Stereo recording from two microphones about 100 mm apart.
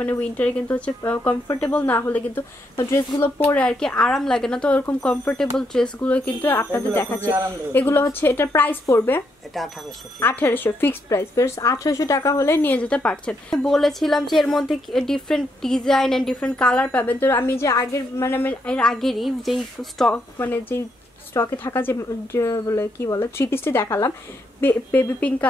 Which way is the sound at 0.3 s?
15° left (ahead or behind).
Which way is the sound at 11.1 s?
30° left (ahead or behind).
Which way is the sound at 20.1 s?
20° left (ahead or behind).